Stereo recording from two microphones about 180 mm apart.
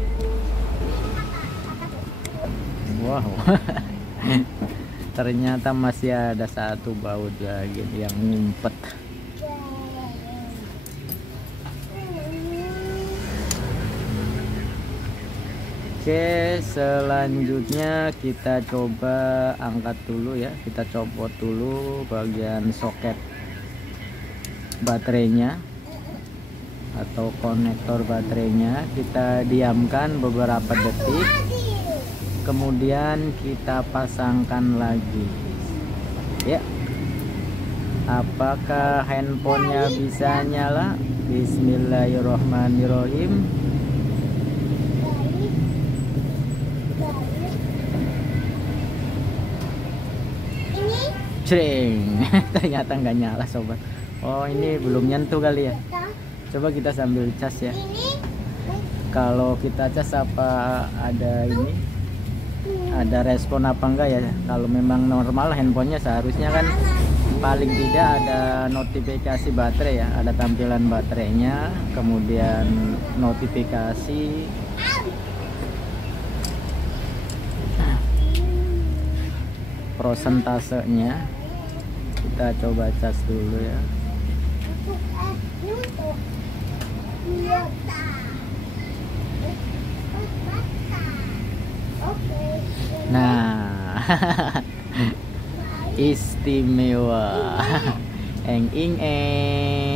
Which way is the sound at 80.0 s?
10° left (ahead or behind).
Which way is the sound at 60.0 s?
25° left (ahead or behind).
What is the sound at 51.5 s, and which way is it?
Speech, 5° left (ahead or behind).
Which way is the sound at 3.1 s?
5° left (ahead or behind).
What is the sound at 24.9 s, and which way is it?
Speech, 5° left (ahead or behind).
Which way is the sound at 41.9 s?
10° left (ahead or behind).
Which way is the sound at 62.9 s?
Centre (ahead or behind).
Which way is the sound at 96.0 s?
Centre (ahead or behind).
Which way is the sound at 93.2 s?
5° left (ahead or behind).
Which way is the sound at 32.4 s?
5° left (ahead or behind).